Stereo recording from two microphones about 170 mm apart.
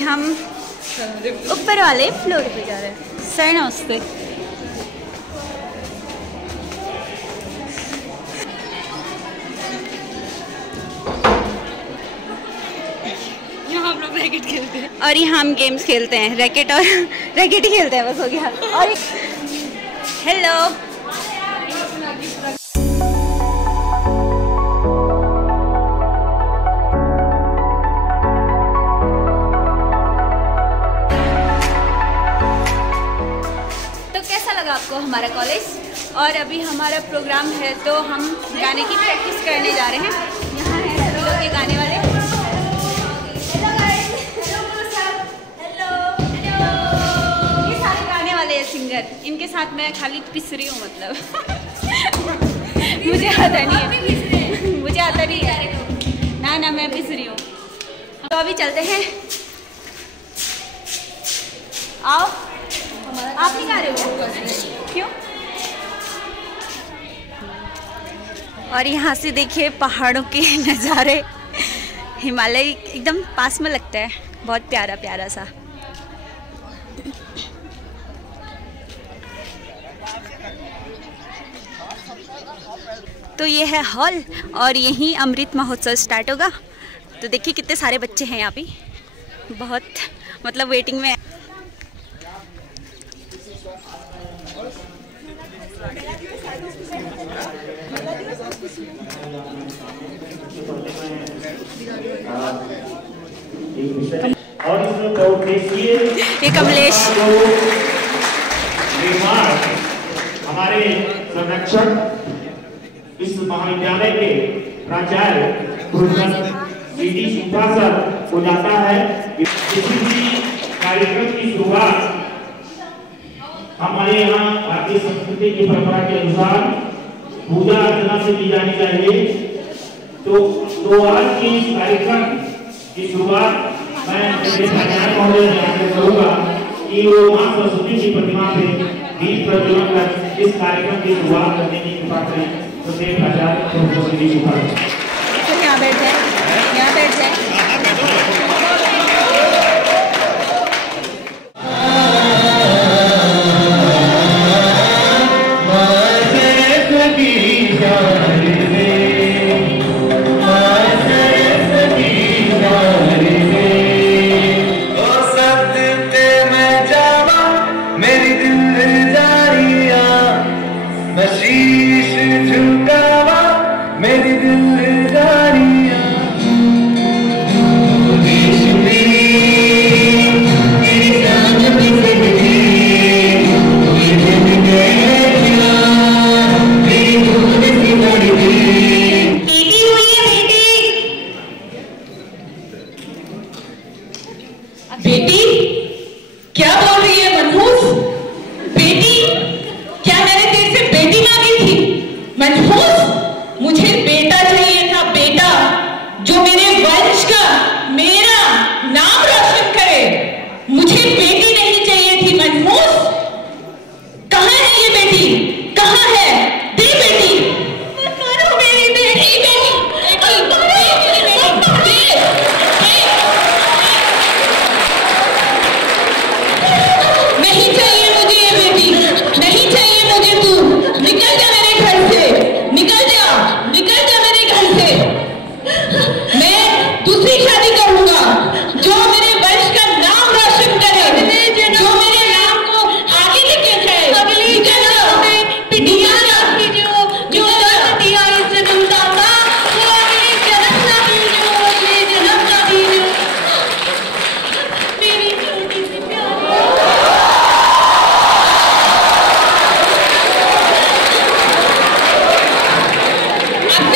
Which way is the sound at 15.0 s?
5° right (ahead or behind).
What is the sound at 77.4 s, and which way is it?
Music, 25° right (ahead or behind).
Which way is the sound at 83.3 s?
15° right (ahead or behind).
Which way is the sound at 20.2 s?
5° right (ahead or behind).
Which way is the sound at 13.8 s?
35° right (ahead or behind).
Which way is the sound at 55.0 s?
Centre (ahead or behind).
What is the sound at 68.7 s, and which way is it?
A woman's voice, 15° right (ahead or behind).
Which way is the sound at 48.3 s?
5° right (ahead or behind).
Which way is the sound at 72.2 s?
10° right (ahead or behind).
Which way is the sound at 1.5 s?
15° right (ahead or behind).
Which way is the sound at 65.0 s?
10° right (ahead or behind).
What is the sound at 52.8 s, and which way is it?
Speech, centre (ahead or behind).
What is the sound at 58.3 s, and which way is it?
A woman's voice, centre (ahead or behind).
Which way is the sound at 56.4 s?
5° right (ahead or behind).